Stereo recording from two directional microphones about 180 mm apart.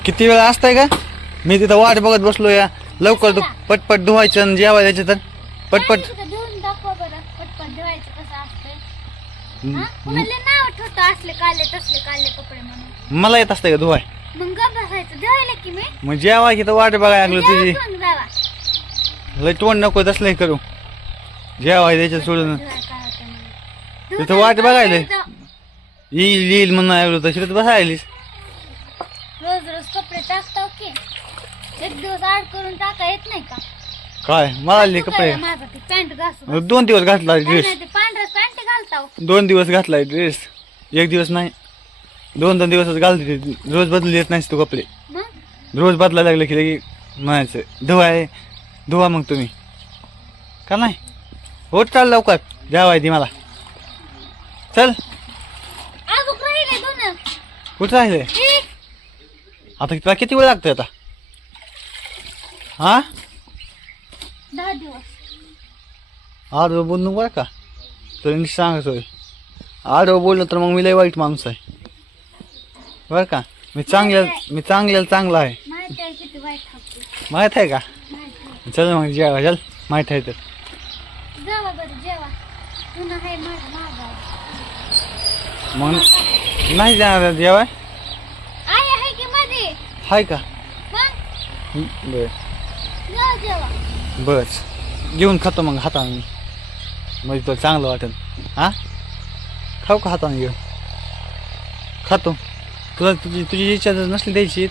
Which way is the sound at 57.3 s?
Centre (ahead or behind).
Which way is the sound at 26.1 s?
5° left (ahead or behind).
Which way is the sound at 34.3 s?
5° left (ahead or behind).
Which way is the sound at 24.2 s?
5° left (ahead or behind).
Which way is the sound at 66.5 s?
Centre (ahead or behind).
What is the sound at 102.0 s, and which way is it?
Speech, centre (ahead or behind).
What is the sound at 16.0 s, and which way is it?
Speech, centre (ahead or behind).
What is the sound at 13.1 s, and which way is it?
Speech, centre (ahead or behind).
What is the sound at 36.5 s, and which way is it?
Speech, 10° left (ahead or behind).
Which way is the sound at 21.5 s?
5° left (ahead or behind).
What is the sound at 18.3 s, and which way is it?
Bird, 25° left (ahead or behind).